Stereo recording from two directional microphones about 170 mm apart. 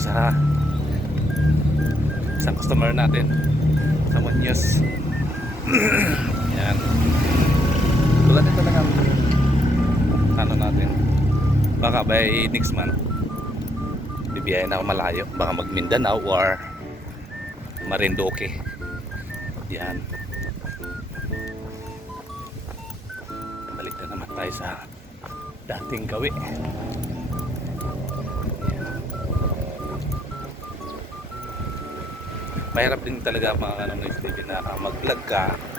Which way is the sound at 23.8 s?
15° right (ahead or behind).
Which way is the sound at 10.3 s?
20° right (ahead or behind).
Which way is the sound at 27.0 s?
Centre (ahead or behind).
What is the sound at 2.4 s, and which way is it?
Speech, 15° right (ahead or behind).